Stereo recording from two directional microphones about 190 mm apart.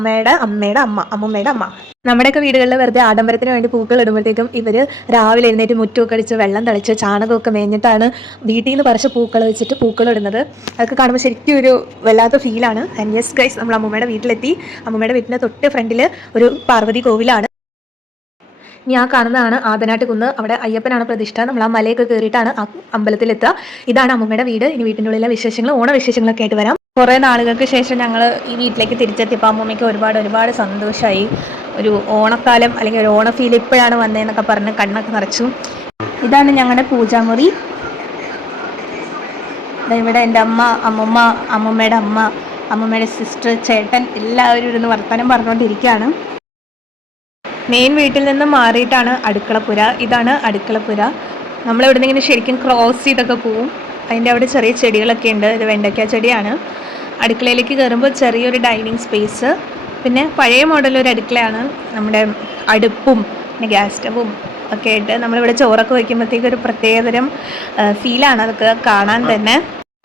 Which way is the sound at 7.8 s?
20° right (ahead or behind).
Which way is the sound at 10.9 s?
15° right (ahead or behind).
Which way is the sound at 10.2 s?
5° right (ahead or behind).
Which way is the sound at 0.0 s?
10° right (ahead or behind).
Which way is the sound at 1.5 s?
5° left (ahead or behind).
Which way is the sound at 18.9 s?
5° left (ahead or behind).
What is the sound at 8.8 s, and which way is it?
Speech, 25° right (ahead or behind).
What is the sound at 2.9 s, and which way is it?
Speech, 15° right (ahead or behind).